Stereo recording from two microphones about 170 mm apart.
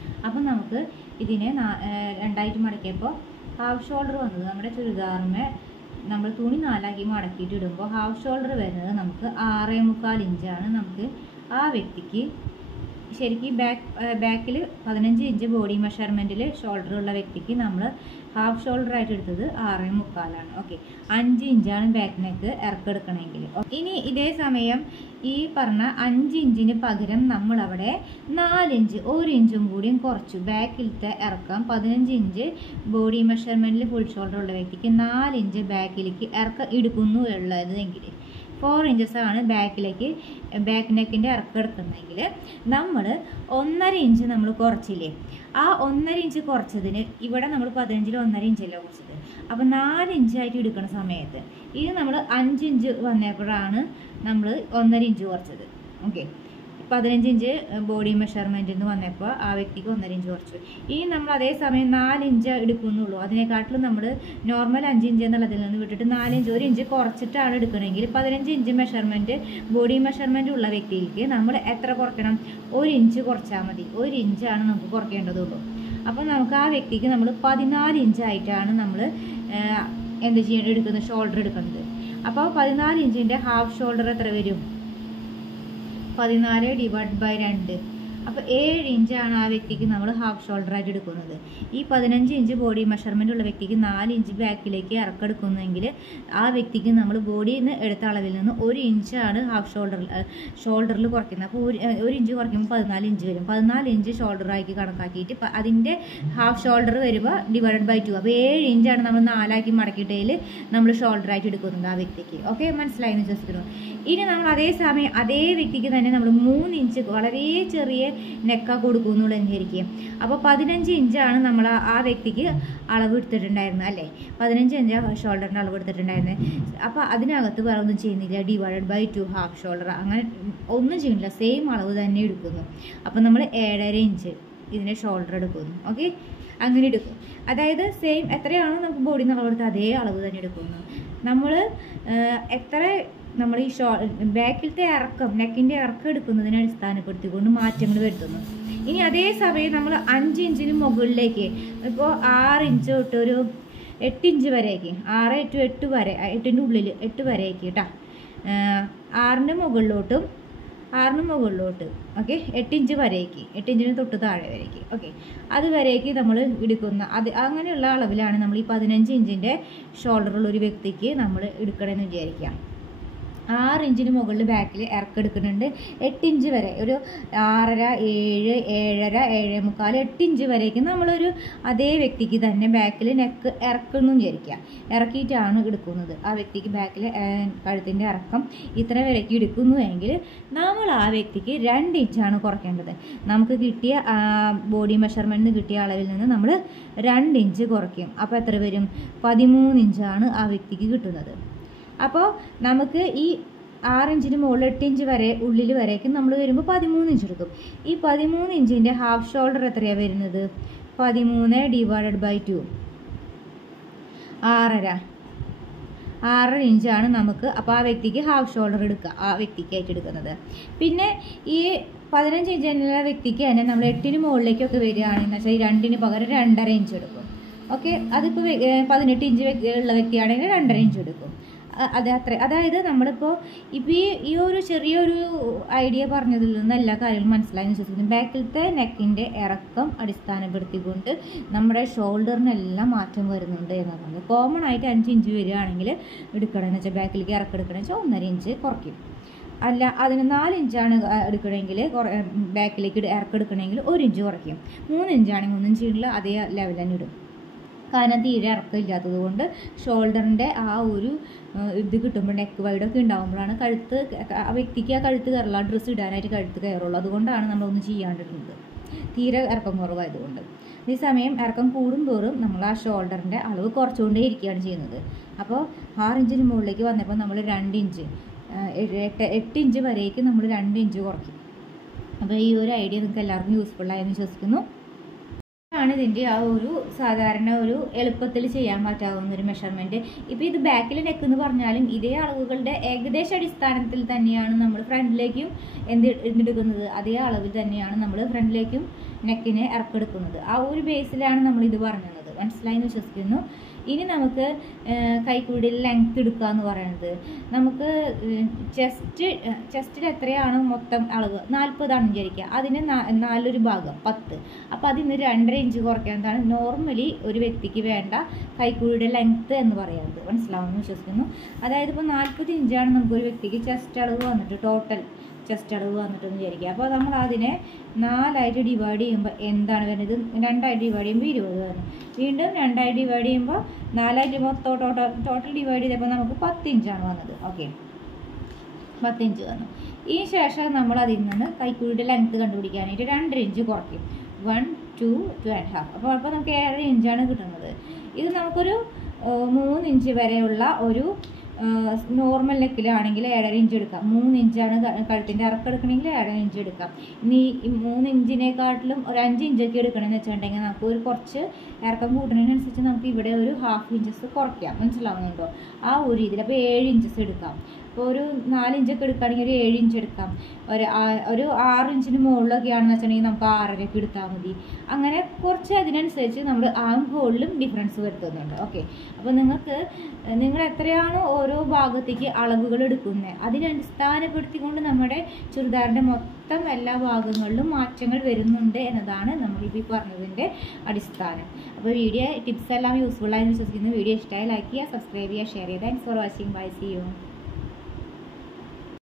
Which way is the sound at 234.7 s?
35° right (ahead or behind).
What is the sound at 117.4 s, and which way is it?
A woman's voice, 45° right (ahead or behind).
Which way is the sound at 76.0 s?
40° right (ahead or behind).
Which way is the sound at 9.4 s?
35° right (ahead or behind).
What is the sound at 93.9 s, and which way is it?
A woman's voice, 40° right (ahead or behind).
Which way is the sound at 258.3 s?
30° right (ahead or behind).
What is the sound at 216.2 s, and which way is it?
A woman's voice, 25° right (ahead or behind).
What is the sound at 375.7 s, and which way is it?
A woman's voice, 35° right (ahead or behind).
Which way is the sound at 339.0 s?
35° right (ahead or behind).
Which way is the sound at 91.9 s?
45° right (ahead or behind).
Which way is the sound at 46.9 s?
40° right (ahead or behind).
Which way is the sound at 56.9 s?
35° right (ahead or behind).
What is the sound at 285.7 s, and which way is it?
A woman's voice, 35° right (ahead or behind).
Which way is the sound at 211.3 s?
25° right (ahead or behind).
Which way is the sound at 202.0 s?
25° right (ahead or behind).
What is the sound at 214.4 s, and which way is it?
A woman's voice, 25° right (ahead or behind).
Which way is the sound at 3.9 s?
40° right (ahead or behind).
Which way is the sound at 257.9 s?
25° right (ahead or behind).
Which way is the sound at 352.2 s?
35° right (ahead or behind).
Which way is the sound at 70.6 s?
50° right (ahead or behind).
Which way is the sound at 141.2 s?
45° right (ahead or behind).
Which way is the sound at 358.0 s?
35° right (ahead or behind).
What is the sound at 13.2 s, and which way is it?
A woman's voice, 35° right (ahead or behind).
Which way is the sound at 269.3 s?
30° right (ahead or behind).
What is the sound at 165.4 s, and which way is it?
A woman's voice, 35° right (ahead or behind).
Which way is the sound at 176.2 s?
15° right (ahead or behind).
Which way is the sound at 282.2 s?
25° right (ahead or behind).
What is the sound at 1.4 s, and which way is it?
A woman's voice, 30° right (ahead or behind).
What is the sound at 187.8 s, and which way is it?
A woman's voice, 25° right (ahead or behind).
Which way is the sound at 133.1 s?
45° right (ahead or behind).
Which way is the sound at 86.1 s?
30° right (ahead or behind).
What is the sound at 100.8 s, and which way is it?
A woman's voice, 45° right (ahead or behind).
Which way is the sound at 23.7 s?
35° right (ahead or behind).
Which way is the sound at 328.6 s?
35° right (ahead or behind).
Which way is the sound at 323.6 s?
30° right (ahead or behind).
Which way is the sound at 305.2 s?
35° right (ahead or behind).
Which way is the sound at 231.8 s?
30° right (ahead or behind).